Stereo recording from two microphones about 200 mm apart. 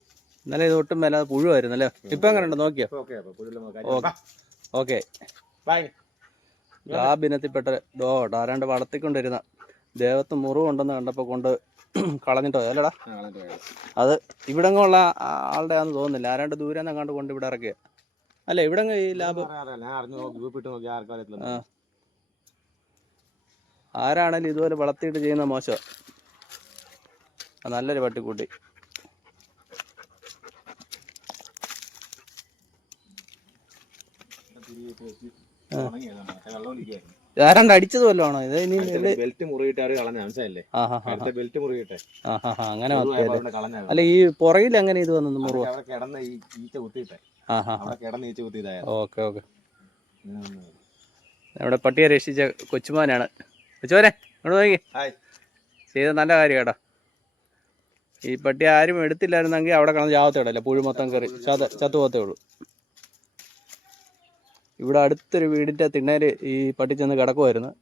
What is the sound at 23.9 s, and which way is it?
Speech, 15° right (ahead or behind).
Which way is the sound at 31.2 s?
40° left (ahead or behind).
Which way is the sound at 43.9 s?
20° right (ahead or behind).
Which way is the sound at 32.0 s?
25° left (ahead or behind).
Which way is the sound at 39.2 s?
35° right (ahead or behind).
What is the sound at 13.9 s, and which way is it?
A man's voice, 25° right (ahead or behind).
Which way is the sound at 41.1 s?
35° right (ahead or behind).